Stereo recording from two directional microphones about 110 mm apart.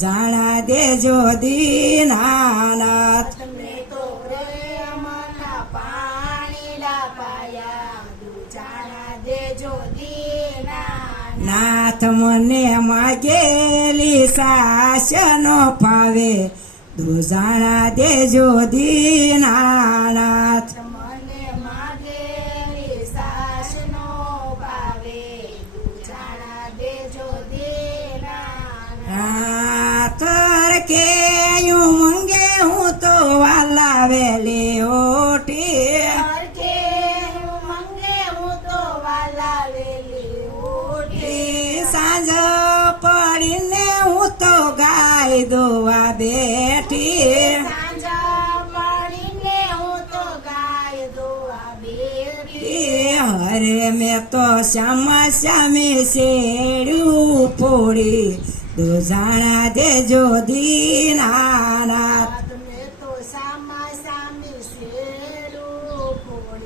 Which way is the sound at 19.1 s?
45° right (ahead or behind).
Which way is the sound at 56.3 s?
50° right (ahead or behind).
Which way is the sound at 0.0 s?
50° right (ahead or behind).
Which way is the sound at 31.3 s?
50° right (ahead or behind).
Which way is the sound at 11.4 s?
50° right (ahead or behind).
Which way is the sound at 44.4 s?
50° right (ahead or behind).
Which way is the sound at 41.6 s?
50° right (ahead or behind).